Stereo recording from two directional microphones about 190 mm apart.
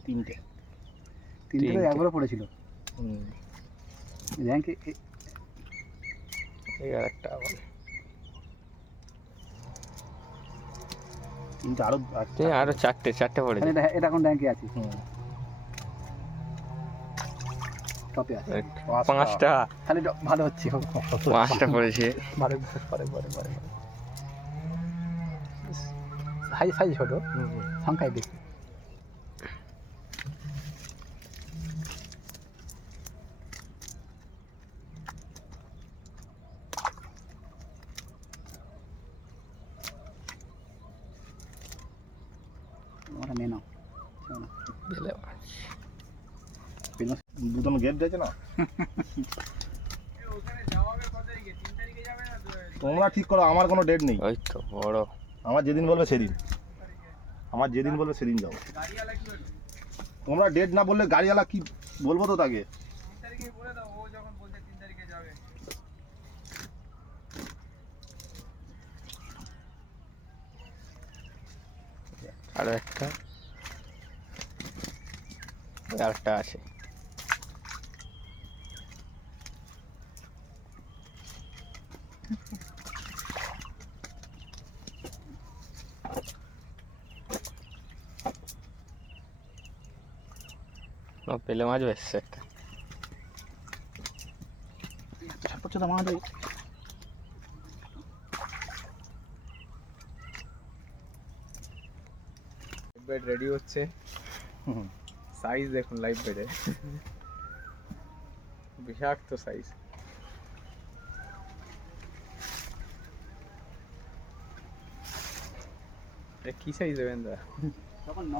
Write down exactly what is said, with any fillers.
তিনটে তিনটে একবারে পড়েছিল র্যাঙ্কে এই আর একটা আবার তিনটে আরো আরো চারটে চারটে পড়েছে এটা এটা এখন র্যাঙ্কে আছে টপে আছে পাঁচটা তাহলে ভালো হচ্ছে পাঁচটা পড়েছে ভালো পরে পরে পরে সাইজ সাইজ ছোট সংখ্যায় বেশি দুজন গেট দিয়েছে না তোমরা ঠিক করো আমার কোনো ডেট নেই ওই তো বড় আমার যেদিন বলবে সেদিন আমার যেদিন বলবে সেদিন যাও তোমরা ডেট না বললে গাড়িওয়ালা কি বলবো তো তাকে আরো একটা আরেকটা আছে পেলে মাছ বেশছে একটা আমাদের বেড রেডি হচ্ছে সাইজ দেখুন লাইভ বেডে বিষাক্ত সাইজ কি সাইজ দেবেন দা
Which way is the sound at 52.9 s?
35° left (ahead or behind).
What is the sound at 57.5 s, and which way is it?
Speech, 15° left (ahead or behind).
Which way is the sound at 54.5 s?
Centre (ahead or behind).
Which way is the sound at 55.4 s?
25° left (ahead or behind).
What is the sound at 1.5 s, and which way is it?
Speech, centre (ahead or behind).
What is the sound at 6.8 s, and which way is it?
Speech, 5° left (ahead or behind).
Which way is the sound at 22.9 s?
25° left (ahead or behind).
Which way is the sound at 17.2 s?
Centre (ahead or behind).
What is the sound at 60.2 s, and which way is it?
Speech, 40° left (ahead or behind).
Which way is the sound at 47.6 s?
40° left (ahead or behind).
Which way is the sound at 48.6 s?
70° left (ahead or behind).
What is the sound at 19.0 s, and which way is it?
Speech, 5° left (ahead or behind).